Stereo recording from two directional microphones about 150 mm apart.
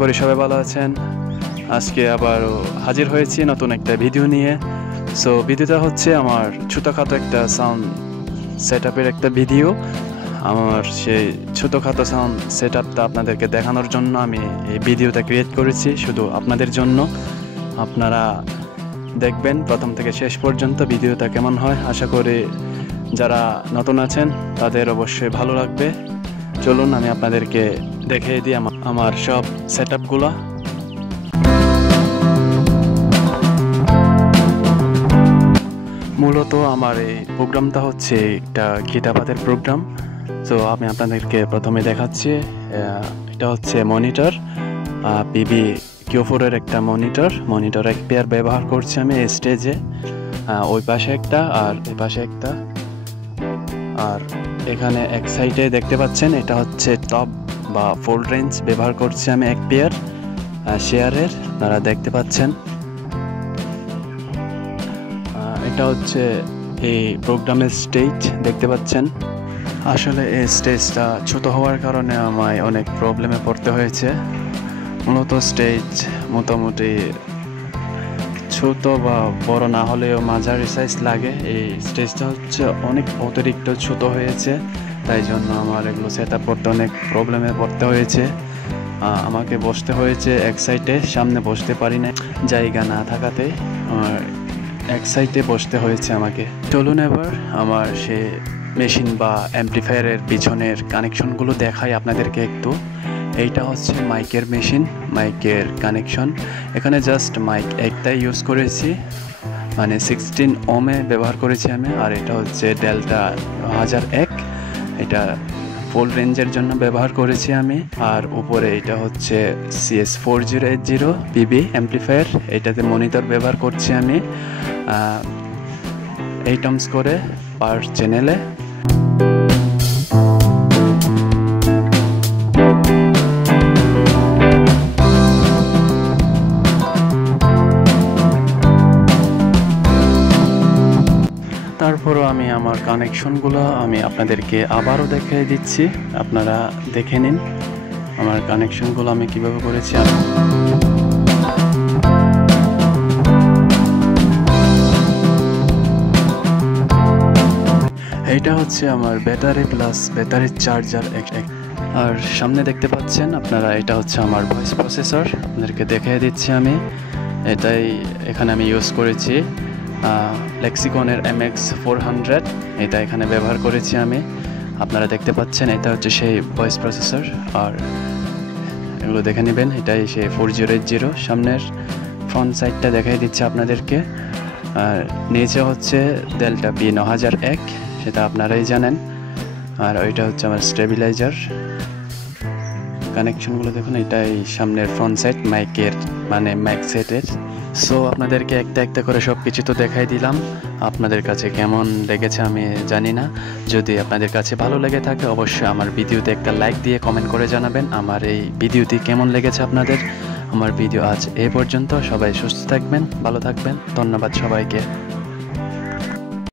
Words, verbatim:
পরে সবাই ভালো আছেন। আজকে আবারও হাজির হয়েছি নতুন একটা ভিডিও নিয়ে। সো ভিডিওটা হচ্ছে আমার ছোটোখাটো একটা সাউন্ড সেট আপের একটা ভিডিও। আমার সেই ছোটোখাটো সাউন্ড সেট আপটা আপনাদেরকে দেখানোর জন্য আমি এই ভিডিওটা ক্রিয়েট করেছি, শুধু আপনাদের জন্য। আপনারা দেখবেন প্রথম থেকে শেষ পর্যন্ত ভিডিওটা কেমন হয়। আশা করি যারা নতুন আছেন তাদের অবশ্যই ভালো লাগবে। চলুন আমি আপনাদেরকে দেখিয়ে দিই আমার সব সেট আপগুলো। মূলত আমার এই প্রোগ্রামটা হচ্ছে একটা গীতাপাঠের প্রোগ্রাম। তো আমি আপনাদেরকে প্রথমে দেখাচ্ছি, এটা হচ্ছে মনিটর, পিবি কিউ ফোর এর একটা মনিটর। মনিটর এক পেয়ার ব্যবহার করছি আমি স্টেজে, ওই পাশে একটা আর এই পাশে একটা। আর এখানে এক সাইডে দেখতে পাচ্ছেন এটা হচ্ছে টপ বা ফুল রেঞ্জ ব্যবহার করছি আমি এক পেয়ার শেয়ারের, আপনারা দেখতে পাচ্ছেন। এটা হচ্ছে এই প্রোগ্রামের স্টেজ, দেখতে পাচ্ছেন। আসলে এই স্টেজটা ছোট হওয়ার কারণে আমায় অনেক প্রবলেমে পড়তে হয়েছে। মূলত স্টেজ মোটামুটি ছোট বা বড় না হলেও মাঝারি সাইজ লাগে। এই স্টেজটা হচ্ছে অনেক অতিরিক্ত ছোট হয়েছে, তাই জন্য আমার এগুলো সেট আপ করতে অনেক প্রবলেমে পড়তে হয়েছে। আমাকে বসতে হয়েছে এক সাইডে, সামনে বসতে পারি না জায়গা না থাকাতে, আর এক সাইডে বসতে হয়েছে আমাকে। চলুন এবার আমার সে মেশিন বা অ্যাম্পলিফায়ারের পিছনের কানেকশনগুলো দেখাই আপনাদেরকে একটু। এইটা হচ্ছে মাইকের মেশিন, মাইকের কানেকশন। এখানে জাস্ট মাইক একটাই ইউজ করেছি, মানে সিক্সটিন ওমে ব্যবহার করেছি আমি। আর এটা হচ্ছে ডেল্টা হাজার এক, এটা ফুল রেঞ্জের জন্য ব্যবহার করেছি আমি। আর উপরে এটা হচ্ছে CS four zero eight zero PB amplifier, এটাতে মনিটর ব্যবহার করছি আমি এইট ওহমস করে পার চ্যানেলে। তারপরও আমি আমার কানেকশনগুলো আমি আপনাদেরকে আবারও দেখিয়ে দিচ্ছি, আপনারা দেখে নিন আমার কানেকশনগুলো আমি কিভাবে করেছি। এইটা হচ্ছে আমার ব্যাটারি প্লাস ব্যাটারির চার্জার। আর সামনে দেখতে পাচ্ছেন আপনারা, এটা হচ্ছে আমার ভয়েস প্রসেসর, আপনাদেরকে দেখিয়ে দিচ্ছি আমি। এটাই এখানে আমি ইউজ করেছি লেক্সিকনের এম এক্স ফোর হান্ড্রেড, এটা এখানে ব্যবহার করেছি আমি। আপনারা দেখতে পাচ্ছেন এটা হচ্ছে সেই ভয়েস প্রসেসর, আর এগুলো দেখে নেবেন। এটাই সেই ফোর জিরো এইট জিরো। সামনের ফ্রন্ট সাইডটা দেখাই দিচ্ছে আপনাদেরকে। আর নিচে হচ্ছে ডেল্টা পি ন হাজার এক, সেটা আপনারাই জানেন। আর ওইটা হচ্ছে আমার স্টেবিলাইজার। কানেকশনগুলো দেখুন, এটাই সামনের ফ্রন্ট সাইড মাইকের, মানে মাইক সেটের। সো আপনাদেরকে একটা একটা করে সব কিছু তো দেখাই দিলাম। আপনাদের কাছে কেমন লেগেছে আমি জানি না। যদি আপনাদের কাছে ভালো লেগে থাকে অবশ্যই আমার ভিডিওতে একটা লাইক দিয়ে কমেন্ট করে জানাবেন আমার এই ভিডিওটি কেমন লেগেছে আপনাদের। আমার ভিডিও আজ এই পর্যন্ত। সবাই সুস্থ থাকবেন, ভালো থাকবেন। ধন্যবাদ সবাইকে।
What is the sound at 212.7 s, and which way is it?
Speech, 90° left.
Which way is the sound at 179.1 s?
65° left (ahead or behind).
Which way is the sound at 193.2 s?
55° left (ahead or behind).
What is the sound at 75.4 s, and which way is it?
Speech, 65° left (ahead or behind).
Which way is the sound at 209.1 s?
75° left (ahead or behind).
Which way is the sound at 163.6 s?
90° left.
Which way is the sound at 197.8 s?
85° left.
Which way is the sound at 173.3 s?
65° left (ahead or behind).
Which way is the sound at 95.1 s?
50° left (ahead or behind).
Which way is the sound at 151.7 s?
Centre (ahead or behind).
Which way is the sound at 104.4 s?
70° left (ahead or behind).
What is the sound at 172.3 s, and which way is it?
Speech, 70° left (ahead or behind).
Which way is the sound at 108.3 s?
70° left (ahead or behind).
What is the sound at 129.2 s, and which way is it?
Music, centre (ahead or behind).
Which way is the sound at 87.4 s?
60° left (ahead or behind).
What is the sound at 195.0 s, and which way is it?
Speech, 55° left (ahead or behind).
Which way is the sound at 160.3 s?
70° left (ahead or behind).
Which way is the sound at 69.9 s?
75° left (ahead or behind).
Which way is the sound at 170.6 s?
75° left (ahead or behind).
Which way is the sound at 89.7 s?
50° left (ahead or behind).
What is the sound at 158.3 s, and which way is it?
Music, 60° left (ahead or behind).